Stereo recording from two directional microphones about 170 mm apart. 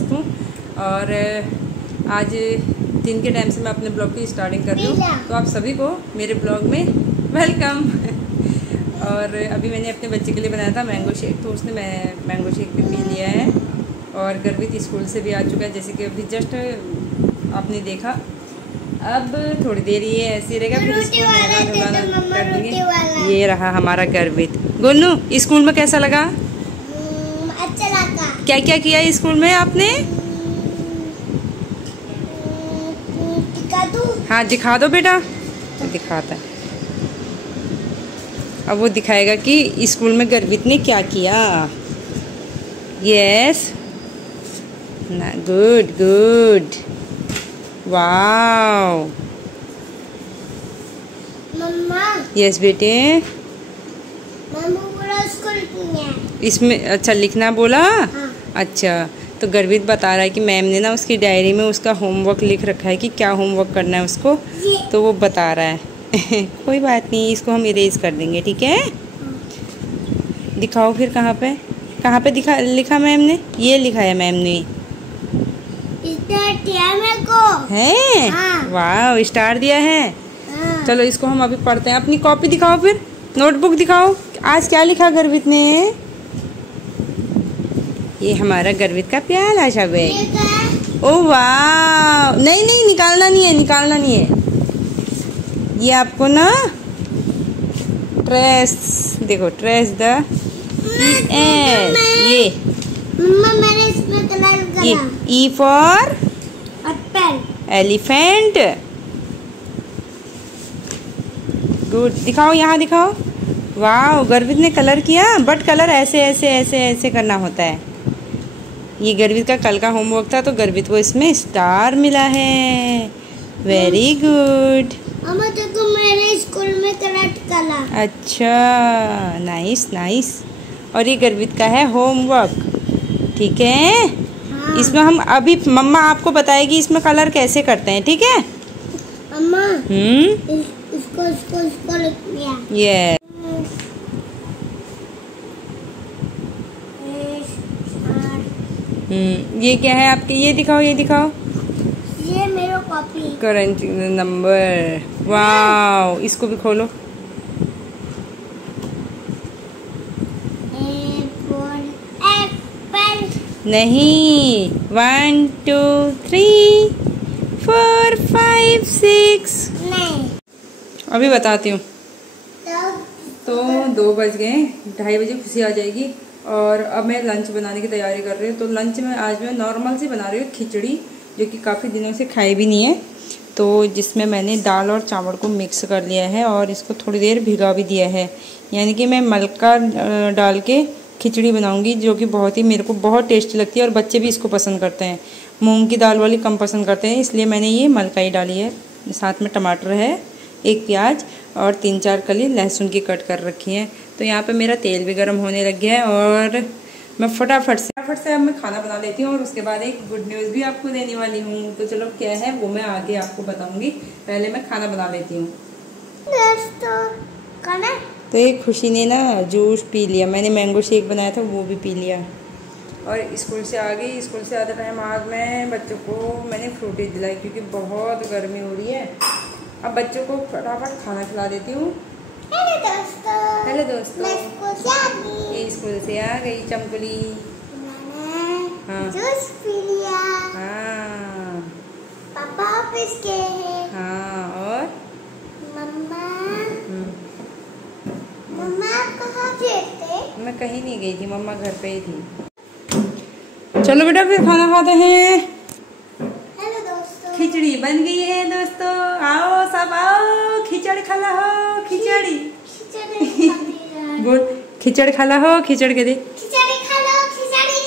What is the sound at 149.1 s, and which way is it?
Speech, centre (ahead or behind).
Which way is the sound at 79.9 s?
15° left (ahead or behind).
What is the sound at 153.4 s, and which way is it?
A woman's voice, 10° left (ahead or behind).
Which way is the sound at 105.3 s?
Centre (ahead or behind).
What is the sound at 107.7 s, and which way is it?
A child's voice, centre (ahead or behind).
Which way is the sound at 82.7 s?
Centre (ahead or behind).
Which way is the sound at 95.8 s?
20° left (ahead or behind).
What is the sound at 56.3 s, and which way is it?
Speech, centre (ahead or behind).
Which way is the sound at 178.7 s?
5° left (ahead or behind).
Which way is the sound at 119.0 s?
5° left (ahead or behind).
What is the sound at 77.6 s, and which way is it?
A child's voice, 20° left (ahead or behind).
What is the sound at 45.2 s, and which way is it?
Speech, 15° left (ahead or behind).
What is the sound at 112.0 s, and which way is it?
Speech, 5° left (ahead or behind).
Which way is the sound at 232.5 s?
30° left (ahead or behind).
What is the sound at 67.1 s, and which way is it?
A woman's voice, centre (ahead or behind).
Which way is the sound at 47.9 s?
25° left (ahead or behind).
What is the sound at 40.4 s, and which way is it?
A woman's voice, 35° left (ahead or behind).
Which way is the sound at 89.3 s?
15° left (ahead or behind).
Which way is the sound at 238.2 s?
15° left (ahead or behind).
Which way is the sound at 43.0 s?
10° left (ahead or behind).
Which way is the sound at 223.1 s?
10° left (ahead or behind).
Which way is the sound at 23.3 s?
Centre (ahead or behind).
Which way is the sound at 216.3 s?
20° left (ahead or behind).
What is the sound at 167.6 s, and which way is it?
Female singing, 5° right (ahead or behind).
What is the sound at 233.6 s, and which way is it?
Speech, 10° left (ahead or behind).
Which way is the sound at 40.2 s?
20° left (ahead or behind).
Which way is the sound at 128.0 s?
5° right (ahead or behind).